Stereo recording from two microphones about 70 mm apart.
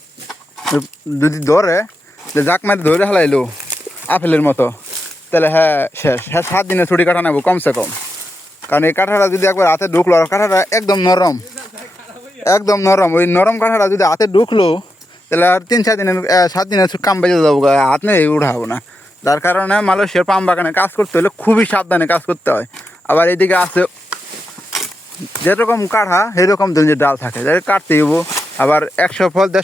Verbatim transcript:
যদি ধরে যে জাক মারি ধরে হালাইলো আপেলের মতো, তাহলে হ্যাঁ শেষ, হ্যাঁ সাত দিনে ছুটি কাটা নেবো কমসে কম। কারণ এই কাঁঠাটা যদি একবার হাতে ঢুকলো, আর কাঁঠাটা একদম নরম, একদম নরম, ওই নরম কাঁঠাটা যদি হাতে ঢুকলো তাহলে আর তিন চার দিনের সাত দিনের কাম বেজে যাবো, হাত নিয়ে উঠাবো না। যার কারণে মালয়েশিয়ার পাম বাগানে কাজ করতে হলে খুবই সাবধানে কাজ করতে হয়। আবার এইদিকে আছে যেরকম কাঠা সেরকম যে ডাল থাকে, কাটতে হইব। আবার একশো ফল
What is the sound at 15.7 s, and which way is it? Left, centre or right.
Speech, left.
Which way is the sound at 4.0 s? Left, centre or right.
Left.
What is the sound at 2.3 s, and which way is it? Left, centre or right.
Speech, left.